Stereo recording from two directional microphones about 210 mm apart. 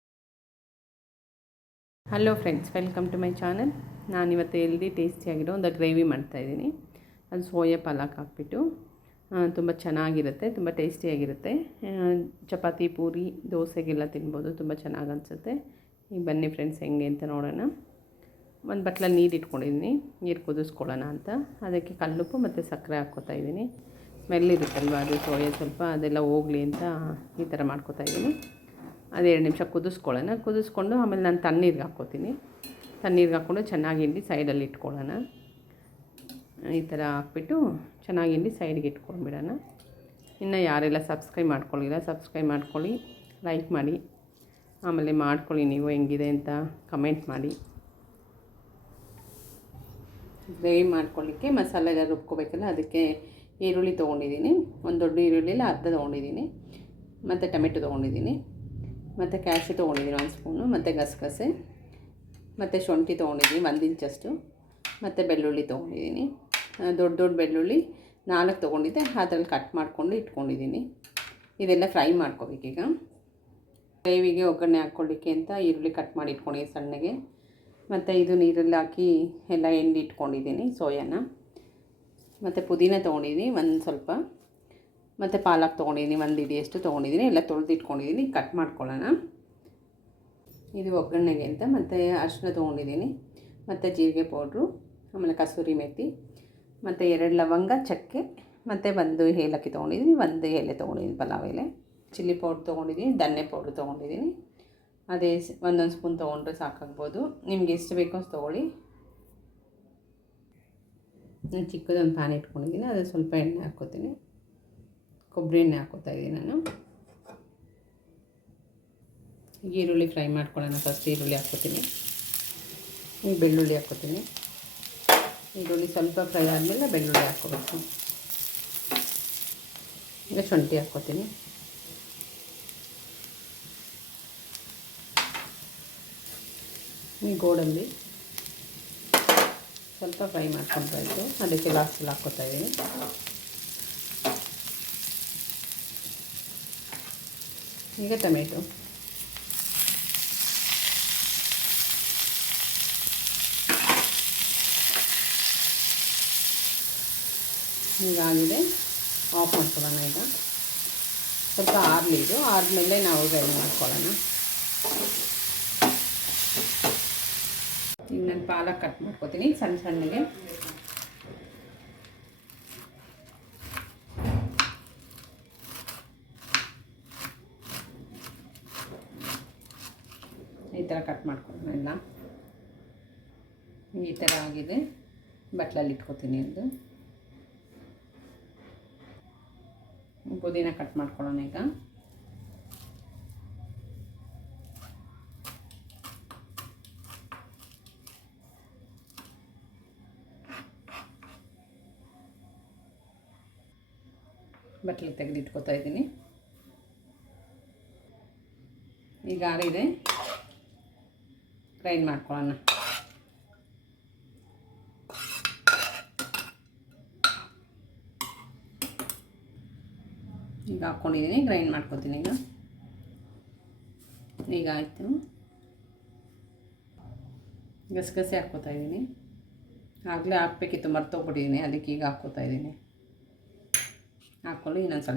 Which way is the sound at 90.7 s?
15° left (ahead or behind).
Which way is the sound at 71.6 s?
10° left (ahead or behind).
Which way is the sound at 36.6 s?
Centre (ahead or behind).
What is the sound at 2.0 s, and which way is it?
A woman's voice, 5° left (ahead or behind).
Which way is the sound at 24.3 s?
5° left (ahead or behind).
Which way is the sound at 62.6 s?
10° left (ahead or behind).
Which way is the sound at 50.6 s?
10° left (ahead or behind).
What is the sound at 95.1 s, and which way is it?
A woman's voice, 10° left (ahead or behind).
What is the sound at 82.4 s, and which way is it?
A woman's voice, 10° left (ahead or behind).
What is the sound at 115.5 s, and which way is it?
Speech, 35° left (ahead or behind).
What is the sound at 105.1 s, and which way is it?
A woman's voice, 5° left (ahead or behind).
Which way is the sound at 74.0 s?
Centre (ahead or behind).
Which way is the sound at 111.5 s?
30° left (ahead or behind).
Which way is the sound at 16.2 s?
5° left (ahead or behind).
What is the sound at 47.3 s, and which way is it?
A woman's voice, 5° left (ahead or behind).